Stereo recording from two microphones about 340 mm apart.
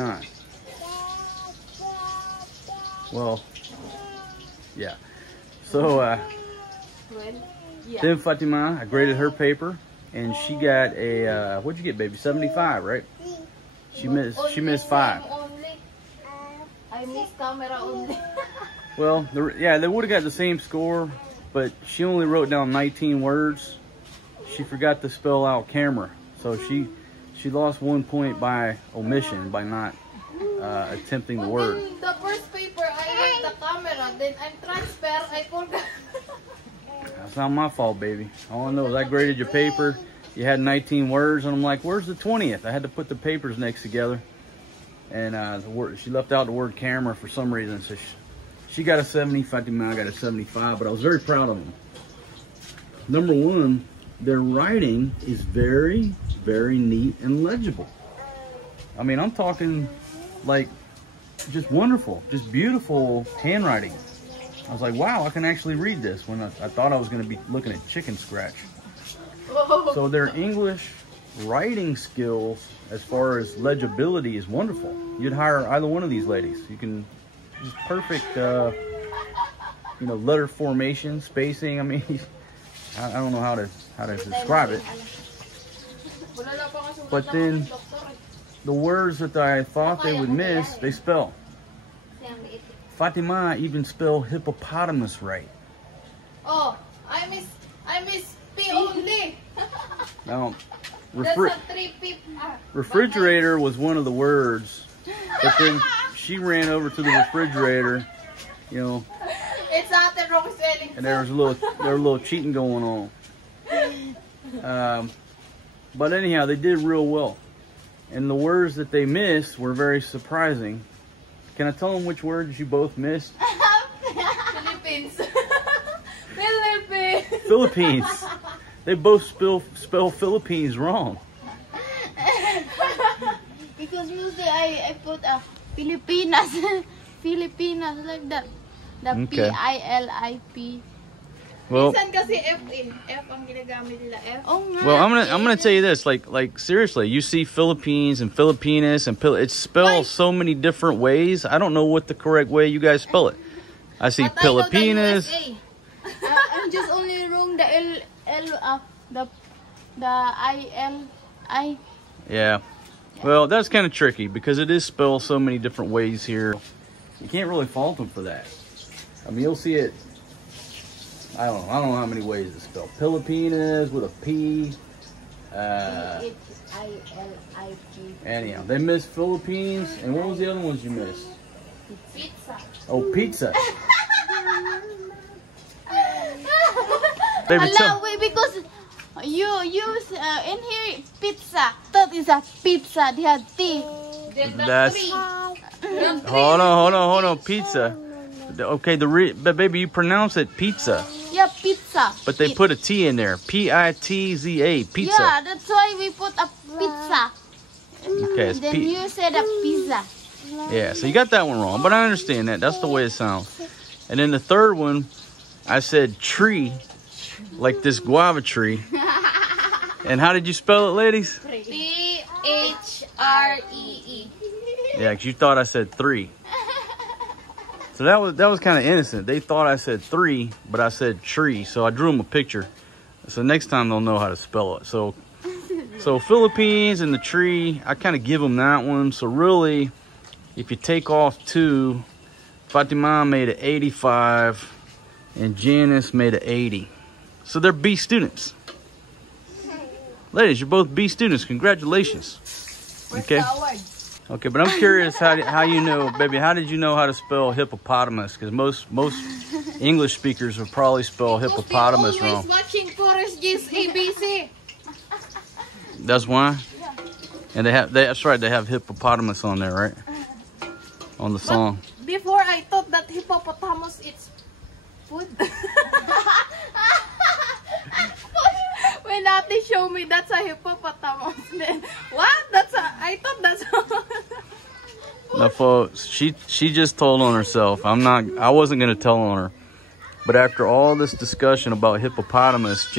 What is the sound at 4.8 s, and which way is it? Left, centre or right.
Speech, centre.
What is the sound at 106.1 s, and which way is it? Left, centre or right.
Speech, centre.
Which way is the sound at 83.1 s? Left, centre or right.
Centre.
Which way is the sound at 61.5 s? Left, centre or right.
Centre.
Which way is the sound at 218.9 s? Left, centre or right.
Left.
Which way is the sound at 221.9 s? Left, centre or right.
Centre.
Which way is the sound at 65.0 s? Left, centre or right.
Centre.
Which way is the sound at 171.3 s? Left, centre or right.
Centre.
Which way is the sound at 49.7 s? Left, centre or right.
Left.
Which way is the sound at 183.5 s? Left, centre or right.
Left.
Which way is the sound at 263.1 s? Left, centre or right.
Centre.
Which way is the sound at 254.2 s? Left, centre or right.
Centre.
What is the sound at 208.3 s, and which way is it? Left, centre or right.
Speech, centre.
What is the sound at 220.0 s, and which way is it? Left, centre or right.
Speech, centre.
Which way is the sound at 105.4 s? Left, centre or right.
Left.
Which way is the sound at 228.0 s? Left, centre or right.
Centre.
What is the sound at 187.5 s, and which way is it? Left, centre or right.
A child's voice, centre.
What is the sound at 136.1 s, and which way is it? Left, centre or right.
Speech, centre.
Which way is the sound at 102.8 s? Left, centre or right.
Centre.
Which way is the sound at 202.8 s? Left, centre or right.
Centre.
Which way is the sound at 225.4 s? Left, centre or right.
Centre.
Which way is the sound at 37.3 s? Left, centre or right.
Centre.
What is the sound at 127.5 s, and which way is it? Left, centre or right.
Speech, centre.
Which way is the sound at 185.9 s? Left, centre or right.
Left.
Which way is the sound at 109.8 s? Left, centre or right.
Centre.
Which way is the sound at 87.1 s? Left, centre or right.
Centre.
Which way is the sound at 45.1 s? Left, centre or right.
Centre.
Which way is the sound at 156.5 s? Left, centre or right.
Left.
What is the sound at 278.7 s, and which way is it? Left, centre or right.
Speech, centre.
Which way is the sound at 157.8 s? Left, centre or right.
Left.